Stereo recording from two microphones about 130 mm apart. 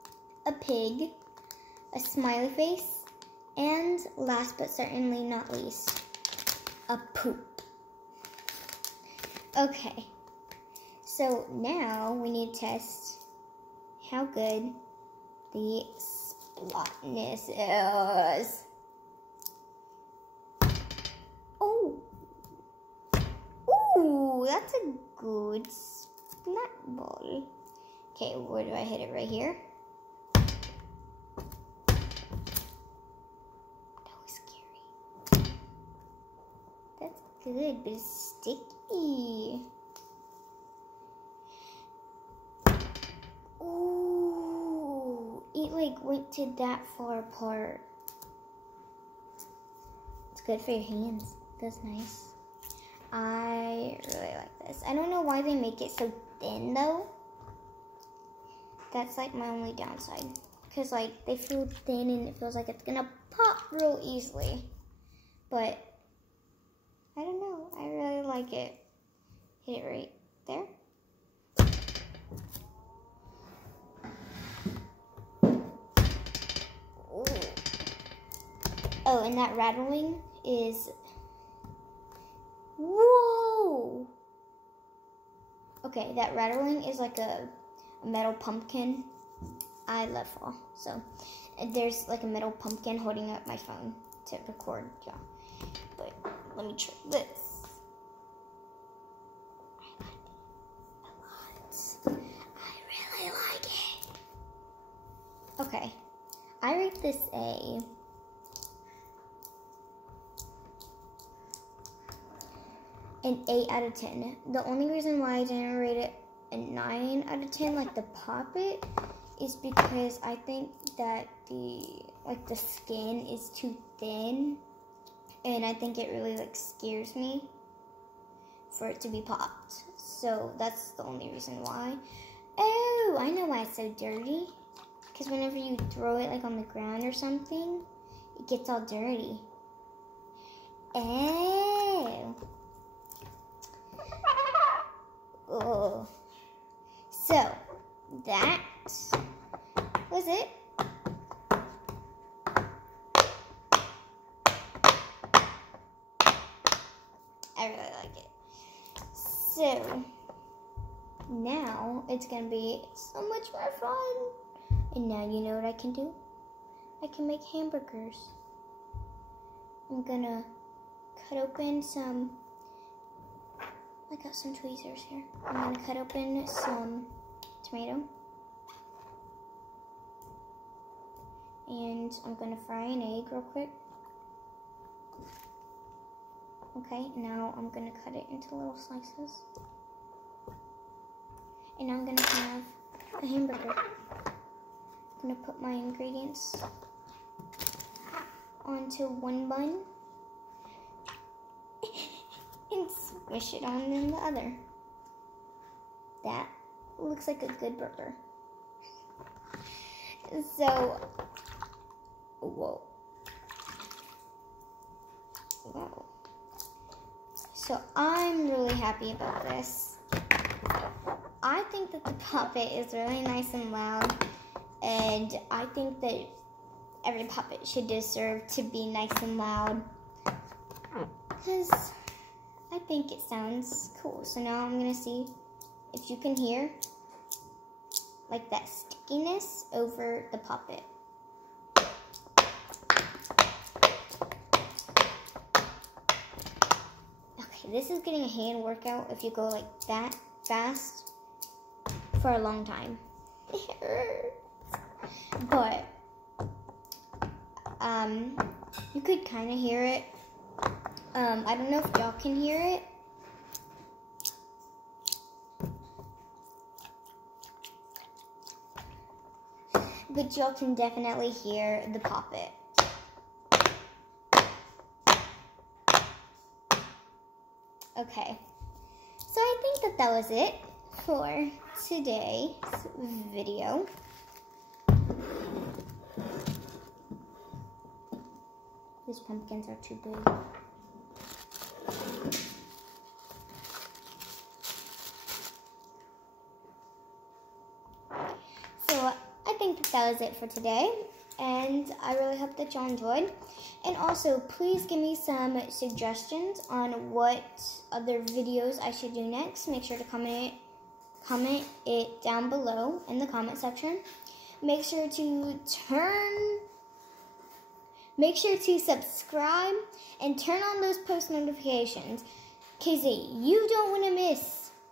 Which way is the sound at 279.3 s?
25° right (ahead or behind).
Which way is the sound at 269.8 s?
20° right (ahead or behind).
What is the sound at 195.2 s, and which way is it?
A woman's voice, 25° right (ahead or behind).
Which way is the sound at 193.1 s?
20° left (ahead or behind).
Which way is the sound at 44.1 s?
20° right (ahead or behind).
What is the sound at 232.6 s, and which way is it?
A woman's voice, 20° right (ahead or behind).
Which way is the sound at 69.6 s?
20° right (ahead or behind).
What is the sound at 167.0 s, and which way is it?
A woman's voice, 20° right (ahead or behind).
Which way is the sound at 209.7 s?
20° right (ahead or behind).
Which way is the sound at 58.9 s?
20° right (ahead or behind).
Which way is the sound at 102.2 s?
25° right (ahead or behind).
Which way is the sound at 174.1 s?
25° right (ahead or behind).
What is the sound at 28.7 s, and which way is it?
Speech, 30° left (ahead or behind).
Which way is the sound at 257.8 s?
20° right (ahead or behind).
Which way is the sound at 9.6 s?
20° right (ahead or behind).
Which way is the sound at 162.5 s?
20° right (ahead or behind).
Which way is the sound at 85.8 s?
25° right (ahead or behind).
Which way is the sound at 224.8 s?
20° right (ahead or behind).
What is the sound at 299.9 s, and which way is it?
A child's voice, 25° right (ahead or behind).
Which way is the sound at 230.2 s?
15° left (ahead or behind).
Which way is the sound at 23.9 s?
20° right (ahead or behind).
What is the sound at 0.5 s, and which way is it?
A woman's voice, 25° right (ahead or behind).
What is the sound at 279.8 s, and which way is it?
A child's voice, 25° right (ahead or behind).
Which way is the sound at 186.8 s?
20° right (ahead or behind).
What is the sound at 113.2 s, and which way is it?
A child's voice, 25° right (ahead or behind).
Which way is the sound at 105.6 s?
25° right (ahead or behind).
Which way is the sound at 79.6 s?
20° right (ahead or behind).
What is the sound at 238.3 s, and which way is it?
A woman's voice, 20° right (ahead or behind).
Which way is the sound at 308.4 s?
25° right (ahead or behind).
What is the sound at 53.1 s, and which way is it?
A woman's voice, 30° right (ahead or behind).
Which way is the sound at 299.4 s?
30° right (ahead or behind).